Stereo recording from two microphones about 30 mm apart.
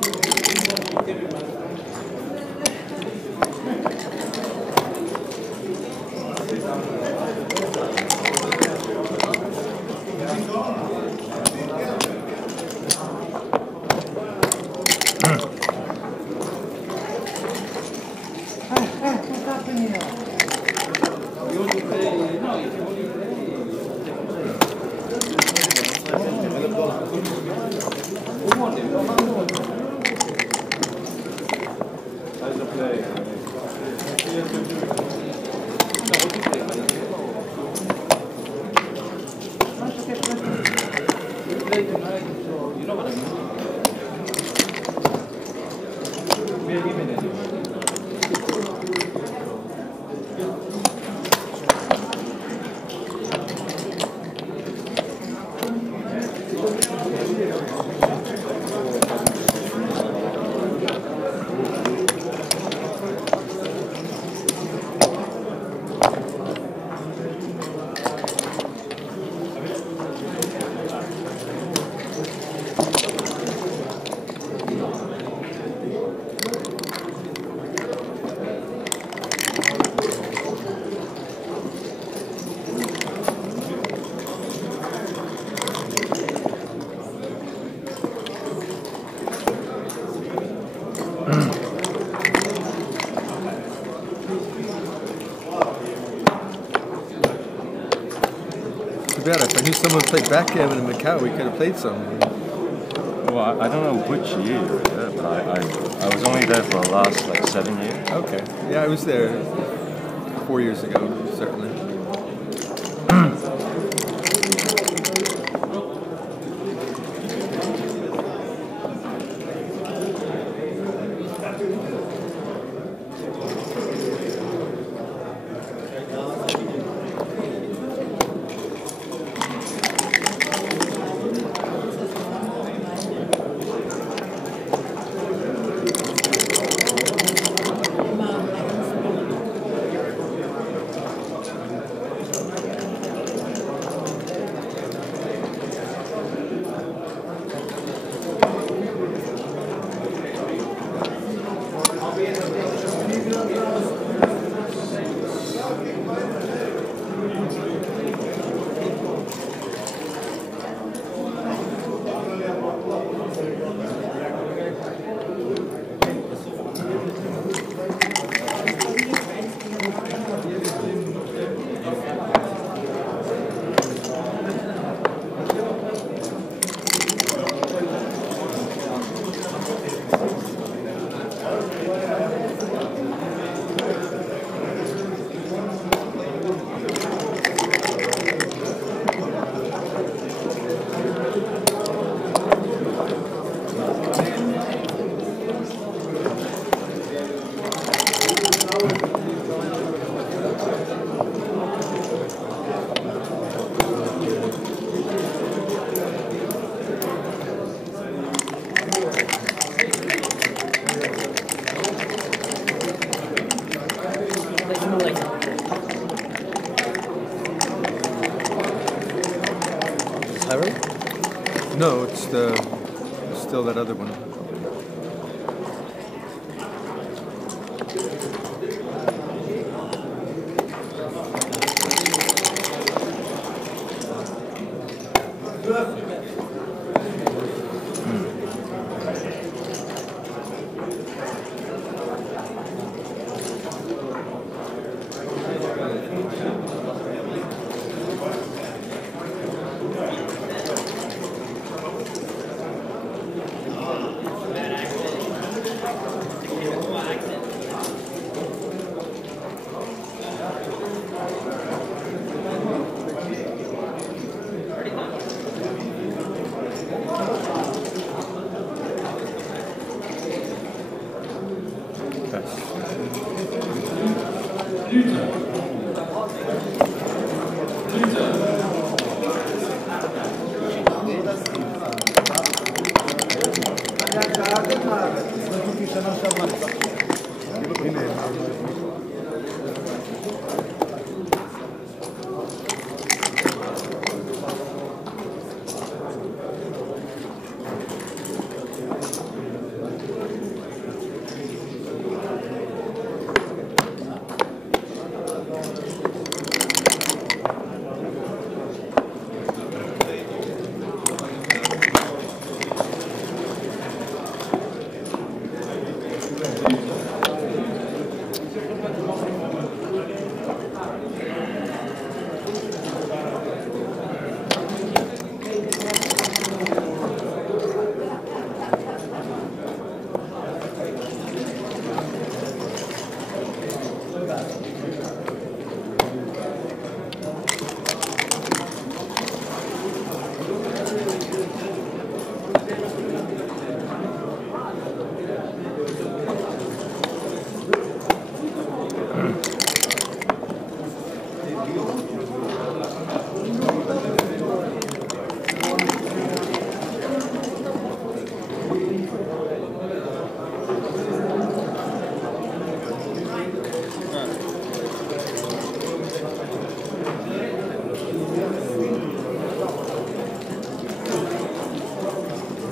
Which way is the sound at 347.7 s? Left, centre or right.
Left.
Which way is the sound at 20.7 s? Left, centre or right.
Centre.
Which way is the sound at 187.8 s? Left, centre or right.
Centre.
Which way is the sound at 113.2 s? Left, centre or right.
Centre.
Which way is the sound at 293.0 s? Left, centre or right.
Left.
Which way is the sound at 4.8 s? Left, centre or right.
Left.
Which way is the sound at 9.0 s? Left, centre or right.
Left.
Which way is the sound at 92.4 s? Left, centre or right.
Centre.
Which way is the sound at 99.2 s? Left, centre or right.
Centre.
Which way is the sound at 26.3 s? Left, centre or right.
Left.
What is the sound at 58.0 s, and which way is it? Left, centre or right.
Clip-clop, left.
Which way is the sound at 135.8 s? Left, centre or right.
Centre.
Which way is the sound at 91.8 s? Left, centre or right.
Centre.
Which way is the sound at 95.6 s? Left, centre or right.
Left.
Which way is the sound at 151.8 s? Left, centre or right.
Centre.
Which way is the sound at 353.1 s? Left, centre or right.
Left.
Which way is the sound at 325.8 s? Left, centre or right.
Centre.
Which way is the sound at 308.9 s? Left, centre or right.
Centre.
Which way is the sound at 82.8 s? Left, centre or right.
Centre.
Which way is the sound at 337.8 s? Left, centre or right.
Centre.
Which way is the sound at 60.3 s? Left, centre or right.
Centre.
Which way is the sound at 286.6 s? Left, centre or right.
Left.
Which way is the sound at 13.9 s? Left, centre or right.
Left.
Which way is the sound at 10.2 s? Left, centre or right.
Centre.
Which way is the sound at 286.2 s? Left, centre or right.
Centre.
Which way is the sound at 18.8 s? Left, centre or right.
Left.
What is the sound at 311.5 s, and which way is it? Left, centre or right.
Squish, left.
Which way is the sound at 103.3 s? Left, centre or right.
Centre.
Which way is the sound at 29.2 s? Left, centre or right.
Left.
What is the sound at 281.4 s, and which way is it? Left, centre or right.
Dishes, centre.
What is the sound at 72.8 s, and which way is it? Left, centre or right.
Fill, centre.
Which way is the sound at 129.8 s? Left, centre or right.
Centre.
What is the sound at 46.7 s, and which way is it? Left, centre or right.
Speech, centre.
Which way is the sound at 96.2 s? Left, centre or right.
Centre.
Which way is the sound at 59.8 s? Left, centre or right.
Centre.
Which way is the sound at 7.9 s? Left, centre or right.
Centre.